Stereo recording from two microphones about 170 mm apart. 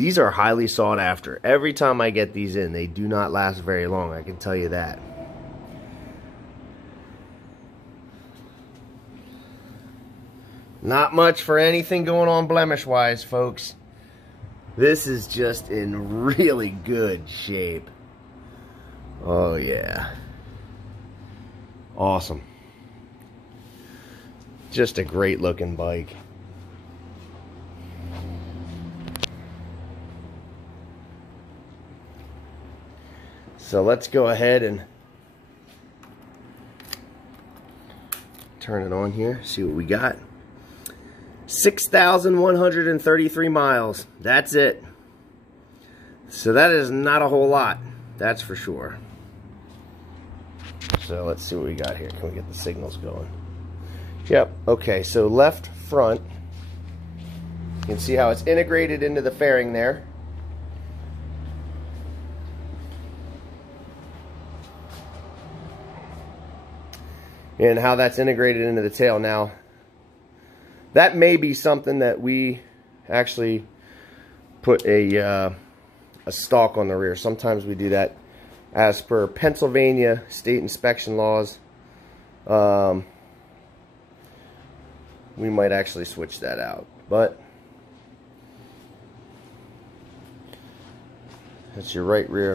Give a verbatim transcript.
These are highly sought after. Every time I get these in, they do not last very long, I can tell you that. Not much for anything going on blemish-wise, folks. This is just in really good shape. Oh, yeah. Awesome. Just a great looking bike. So let's go ahead and turn it on here, see what we got. six thousand one hundred thirty-three miles. That's it. So that is not a whole lot. That's for sure. So let's see what we got here. Can we get the signals going? Yep. Okay, so left front. You can see how it's integrated into the fairing there. And how that's integrated into the tail. Now, that may be something that we actually put a, uh, a stalk on the rear. Sometimes we do that. As per Pennsylvania state inspection laws, um, we might actually switch that out. But that's your right rear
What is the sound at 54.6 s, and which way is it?
Speech, 15° right (ahead or behind).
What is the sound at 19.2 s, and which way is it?
Speech, 20° right (ahead or behind).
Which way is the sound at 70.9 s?
15° right (ahead or behind).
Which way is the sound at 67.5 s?
15° right (ahead or behind).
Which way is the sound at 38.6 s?
10° left (ahead or behind).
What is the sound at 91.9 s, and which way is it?
Speech, 15° right (ahead or behind).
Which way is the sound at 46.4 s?
15° left (ahead or behind).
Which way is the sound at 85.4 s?
15° right (ahead or behind).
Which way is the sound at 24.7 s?
5° left (ahead or behind).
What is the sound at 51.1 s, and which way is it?
Speech, 15° right (ahead or behind).